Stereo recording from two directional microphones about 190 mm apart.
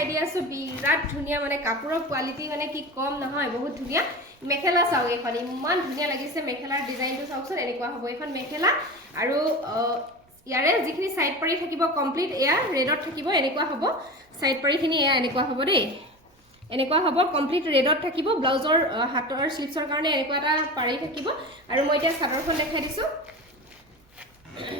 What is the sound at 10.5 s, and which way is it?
A woman's voice, 15° right (ahead or behind).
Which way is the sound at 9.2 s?
15° right (ahead or behind).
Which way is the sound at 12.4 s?
20° right (ahead or behind).